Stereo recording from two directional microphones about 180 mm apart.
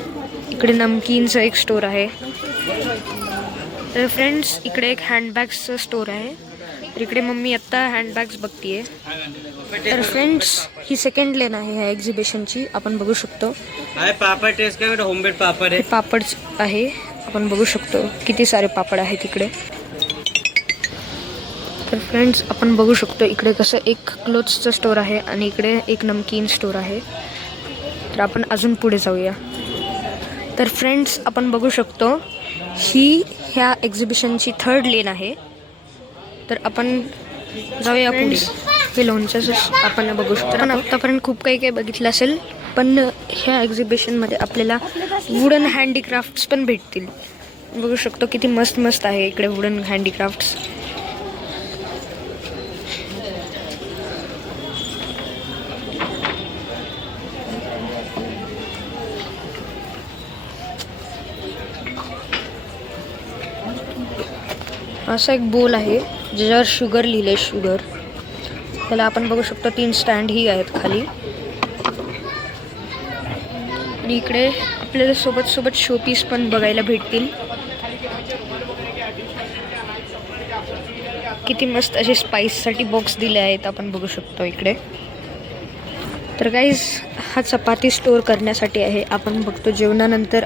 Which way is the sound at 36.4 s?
5° left (ahead or behind).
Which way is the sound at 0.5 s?
25° right (ahead or behind).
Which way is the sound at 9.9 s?
25° left (ahead or behind).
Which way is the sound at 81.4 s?
10° right (ahead or behind).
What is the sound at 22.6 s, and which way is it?
Speech, 5° right (ahead or behind).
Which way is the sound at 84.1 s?
5° left (ahead or behind).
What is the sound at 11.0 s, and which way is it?
Speech, 15° right (ahead or behind).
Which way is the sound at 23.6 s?
30° right (ahead or behind).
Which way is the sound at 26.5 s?
10° right (ahead or behind).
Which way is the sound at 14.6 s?
5° left (ahead or behind).